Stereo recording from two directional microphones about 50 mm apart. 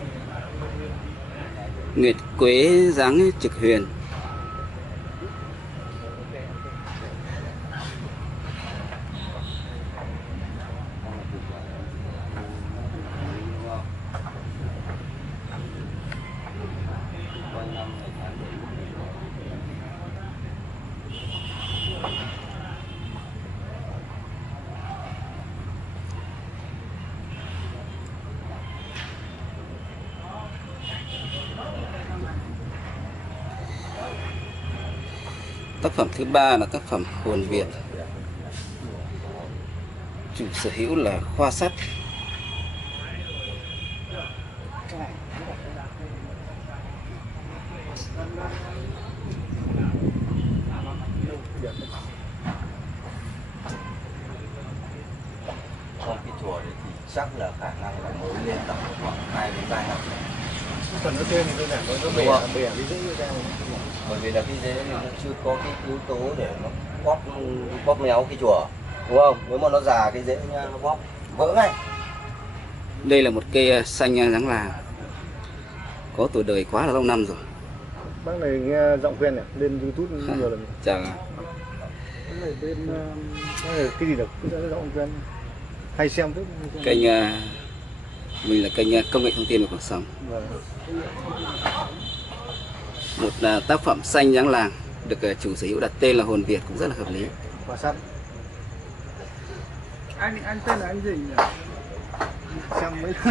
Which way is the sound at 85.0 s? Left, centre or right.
Right.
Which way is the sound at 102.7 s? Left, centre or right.
Right.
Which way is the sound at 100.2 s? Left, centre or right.
Right.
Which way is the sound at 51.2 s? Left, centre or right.
Right.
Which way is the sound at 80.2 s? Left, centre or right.
Centre.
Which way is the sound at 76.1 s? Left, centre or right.
Centre.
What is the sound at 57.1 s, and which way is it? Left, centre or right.
Speech, centre.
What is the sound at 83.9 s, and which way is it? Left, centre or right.
Speech, right.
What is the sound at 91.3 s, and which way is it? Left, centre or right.
Speech, right.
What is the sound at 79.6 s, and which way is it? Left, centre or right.
Speech, right.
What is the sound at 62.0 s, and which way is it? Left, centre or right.
Speech, right.